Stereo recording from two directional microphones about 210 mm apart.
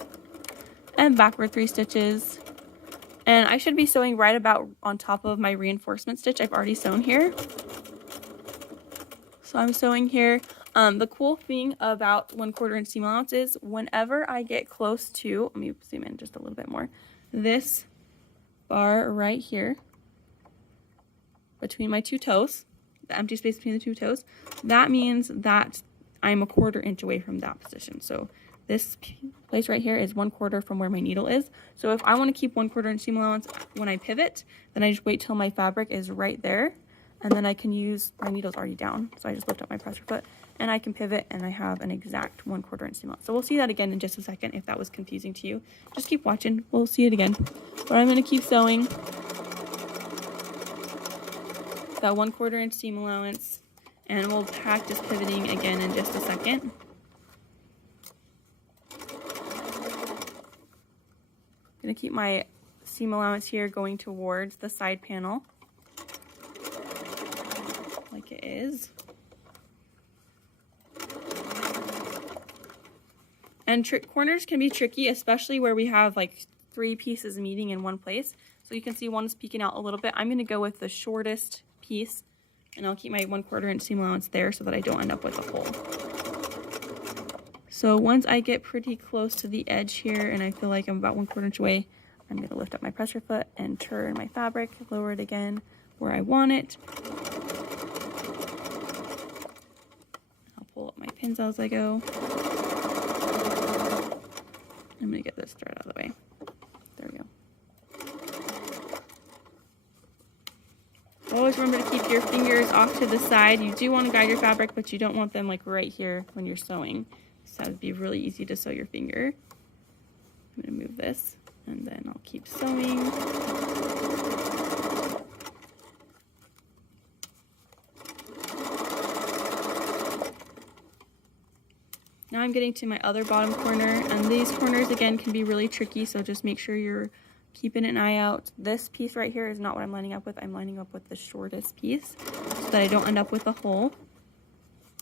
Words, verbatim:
and backward three stitches. And I should be sewing right about on top of my reinforcement stitch I've already sewn here. So I'm sewing here. Um, the cool thing about one quarter inch seam allowance is whenever I get close to, let me zoom in just a little bit more, this bar right here between my two toes, the empty space between the two toes, that means that I'm a quarter inch away from that position. So this place right here is one quarter from where my needle is. So if I want to keep one quarter inch seam allowance when I pivot, then I just wait till my fabric is right there, and then I can use, my needle's already down, so I just lift up my presser foot and I can pivot and I have an exact one quarter inch seam allowance. So we'll see that again in just a second if that was confusing to you. Just keep watching, we'll see it again. But I'm going to keep sewing that one quarter inch seam allowance, and we'll practice pivoting again in just a second. I'm going to keep my seam allowance here going towards the side panel like it is. And trick corners can be tricky, especially where we have like three pieces meeting in one place. So you can see one's peeking out a little bit. I'm going to go with the shortest piece, and I'll keep my one quarter inch seam allowance there so that I don't end up with a hole. So once I get pretty close to the edge here and I feel like I'm about one quarter inch away, I'm going to lift up my presser foot and turn my fabric, lower it again where I want it. I'll pull up my pins as I go. I'm going to get this thread out of the way. There we go. Always remember to keep your fingers off to the side. You do want to guide your fabric, but you don't want them like right here when you're sewing. So it'd be really easy to sew your finger. I'm going to move this, and then I'll keep sewing. Now I'm getting to my other bottom corner, and these corners again can be really tricky, so just make sure you're keeping an eye out. This piece right here is not what I'm lining up with. I'm lining up with the shortest piece so that I don't end up with a hole.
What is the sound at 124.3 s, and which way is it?
Sewing machine, 15° left (ahead or behind).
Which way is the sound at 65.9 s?
10° left (ahead or behind).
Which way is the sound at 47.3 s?
15° left (ahead or behind).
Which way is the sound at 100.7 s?
35° left (ahead or behind).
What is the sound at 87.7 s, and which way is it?
Speech, 45° left (ahead or behind).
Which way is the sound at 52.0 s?
25° left (ahead or behind).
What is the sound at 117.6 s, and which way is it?
Speech, 40° left (ahead or behind).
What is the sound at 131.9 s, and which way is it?
Speech, 35° left (ahead or behind).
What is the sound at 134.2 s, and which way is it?
Speech, 15° left (ahead or behind).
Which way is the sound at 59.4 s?
15° left (ahead or behind).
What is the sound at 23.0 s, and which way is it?
Speech, 40° left (ahead or behind).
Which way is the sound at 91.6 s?
25° left (ahead or behind).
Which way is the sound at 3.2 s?
50° left (ahead or behind).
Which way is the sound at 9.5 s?
55° left (ahead or behind).